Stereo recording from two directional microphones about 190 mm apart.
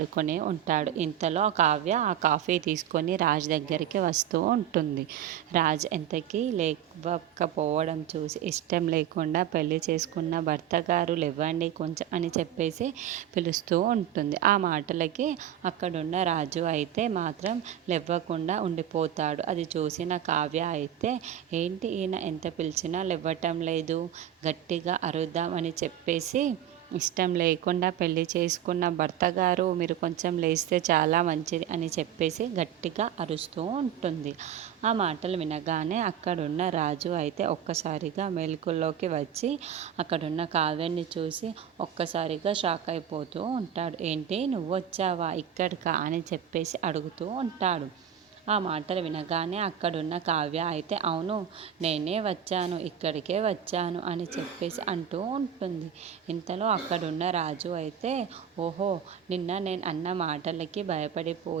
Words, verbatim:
పడుకొని ఉంటాడు. ఇంతలో కావ్య ఆ కాఫీ తీసుకొని రాజ్ దగ్గరికి వస్తూ ఉంటుంది. రాజ్ ఎంతకీ లేకపోవడం చూసి ఇష్టం లేకుండా పెళ్లి చేసుకున్న భర్త గారు లేవండి కొంచెం అని చెప్పేసి పిలుస్తూ ఉంటుంది. ఆ మాటలకి అక్కడున్న రాజు అయితే మాత్రం లేవకుండా ఉండిపోతాడు. అది చూసిన కావ్య అయితే ఏంటి ఈయన ఎంత పిలిచినా లేవటం లేదు, గట్టిగా అరుద్దాం అని చెప్పేసి ఇష్టం లేకుండా పెళ్లి చేసుకున్న భర్త గారు మీరు కొంచెం లేస్తే చాలా మంచిది అని చెప్పేసి గట్టిగా అరుస్తూ ఉంటుంది. ఆ మాటలు వినగానే అక్కడున్న రాజు అయితే ఒక్కసారిగా మెలకులోకి వచ్చి అక్కడున్న కావ్యాన్ని చూసి ఒక్కసారిగా షాక్ అయిపోతూ ఉంటాడు. ఏంటి నువ్వు వచ్చావా ఇక్కడికా అని చెప్పేసి అడుగుతూ ఉంటాడు. ఆ మాటలు వినగానే అక్కడున్న కావ్య అయితే అవును నేనే వచ్చాను, ఇక్కడికే వచ్చాను అని చెప్పేసి అంటూ ఉంటుంది. ఇంతలో అక్కడున్న రాజు అయితే ఓహో నిన్న నేను అన్న మాటలకి భయపడిపోయి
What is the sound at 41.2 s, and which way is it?
A woman's voice, 30° right (ahead or behind).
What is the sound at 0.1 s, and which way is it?
A woman's voice, 45° right (ahead or behind).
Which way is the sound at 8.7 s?
50° right (ahead or behind).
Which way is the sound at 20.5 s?
40° right (ahead or behind).